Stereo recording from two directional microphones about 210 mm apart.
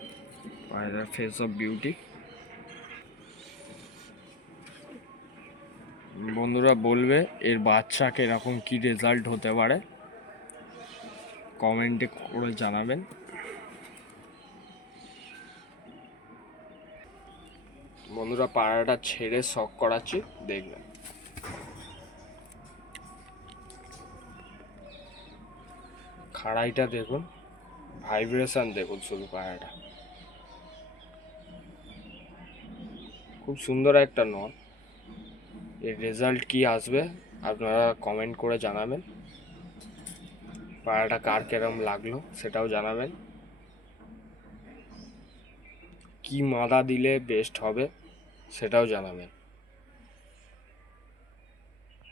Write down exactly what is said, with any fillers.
পায়রার face of beauty. বন্ধুরা বলবে এর বাচ্চাকে এরকম কি রেজাল্ট হতে পারে, কমেন্টে করে জানাবেন। বন্ধুরা পায়রাটা ছেড়ে শক করাচ্ছি, দেখবেন। খাড়াইটা দেখুন, ভাইব্রেশন দেখুন শুধু পায়রাটা। খুব সুন্দর একটা নর। এর রেজাল্ট কি আসবে আপনারা কমেন্ট করে জানাবেন। পায়রাটা কার কেরম লাগলো সেটাও জানাবেন। কি মাদা দিলে বেস্ট হবে সেটাও জানাবেন।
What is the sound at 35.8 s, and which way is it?
Speech, 35° left (ahead or behind).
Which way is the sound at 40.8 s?
35° left (ahead or behind).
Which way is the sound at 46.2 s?
35° left (ahead or behind).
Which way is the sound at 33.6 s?
40° left (ahead or behind).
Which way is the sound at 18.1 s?
45° left (ahead or behind).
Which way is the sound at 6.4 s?
70° left (ahead or behind).